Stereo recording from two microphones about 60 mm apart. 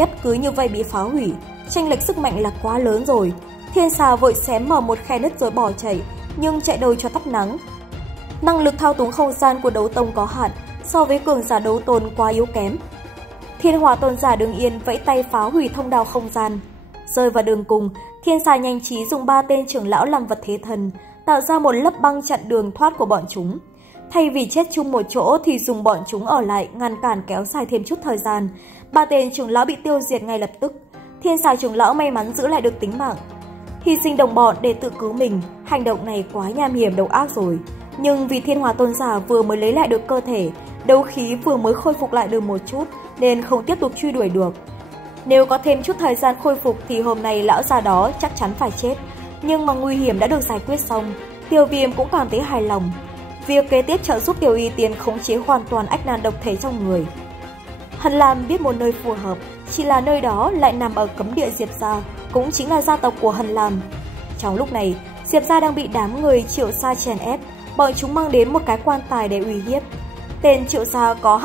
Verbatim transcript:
Ép cưới như vậy bị phá hủy, chênh lệch sức mạnh là quá lớn rồi. Thiên Xà vội xé mở một khe nứt rồi bỏ chạy, nhưng chạy đâu cho tắt nắng. Năng lực thao túng không gian của đấu tông có hạn, so với cường giả đấu tôn quá yếu kém. Thiên Hỏa Tôn giả đứng yên vẫy tay phá hủy thông đạo không gian. Rơi vào đường cùng, Thiên Xà nhanh trí dùng ba tên trưởng lão làm vật thế thần, tạo ra một lớp băng chặn đường thoát của bọn chúng. Thay vì chết chung một chỗ thì dùng bọn chúng ở lại ngăn cản kéo dài thêm chút thời gian. Ba tên trưởng lão bị tiêu diệt ngay lập tức. Thiên Xà trưởng lão may mắn giữ lại được tính mạng. Hy sinh đồng bọn để tự cứu mình, hành động này quá nham hiểm độc ác rồi. Nhưng vì Thiên Hỏa Tôn giả vừa mới lấy lại được cơ thể, đấu khí vừa mới khôi phục lại được một chút nên không tiếp tục truy đuổi được. Nếu có thêm chút thời gian khôi phục thì hôm nay lão già đó chắc chắn phải chết. Nhưng mà nguy hiểm đã được giải quyết xong, Tiêu Viêm cũng cảm thấy hài lòng. Việc kế tiếp trợ giúp Tiểu Y Tiên khống chế hoàn toàn ách nan độc thể trong người. Hân Lam biết một nơi phù hợp, chỉ là nơi đó lại nằm ở cấm địa Diệp gia, cũng chính là gia tộc của Hân Lam. Trong lúc này, Diệp gia đang bị đám người Triệu gia chèn ép, bọn chúng mang đến một cái quan tài để uy hiếp. Tên Triệu gia có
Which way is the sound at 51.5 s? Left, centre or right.
Right.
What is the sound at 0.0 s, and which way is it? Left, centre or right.
Speech, right.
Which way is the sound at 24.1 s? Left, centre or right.
Right.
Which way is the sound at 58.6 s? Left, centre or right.
Centre.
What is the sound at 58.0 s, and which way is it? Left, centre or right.
A woman's voice, right.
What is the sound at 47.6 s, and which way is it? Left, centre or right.
A woman's voice, right.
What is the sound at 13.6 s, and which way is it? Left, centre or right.
A woman's voice, right.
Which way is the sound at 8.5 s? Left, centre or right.
Right.